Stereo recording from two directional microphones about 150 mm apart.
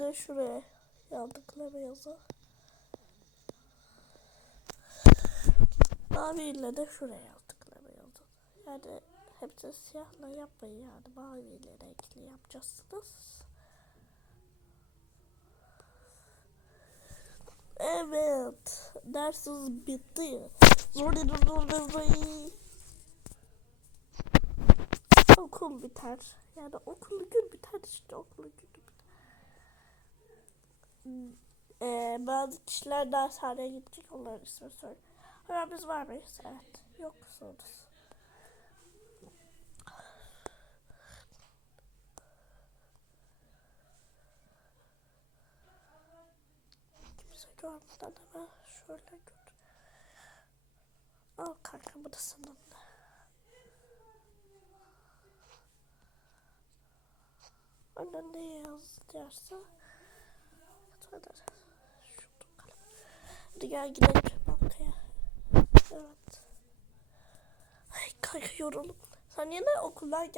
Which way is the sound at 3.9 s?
45° left (ahead or behind).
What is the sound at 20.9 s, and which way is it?
A woman's voice, 20° left (ahead or behind).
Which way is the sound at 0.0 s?
15° left (ahead or behind).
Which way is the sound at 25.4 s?
15° left (ahead or behind).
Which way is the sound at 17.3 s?
5° left (ahead or behind).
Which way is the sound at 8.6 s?
15° left (ahead or behind).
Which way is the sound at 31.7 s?
15° left (ahead or behind).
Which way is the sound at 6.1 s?
Centre (ahead or behind).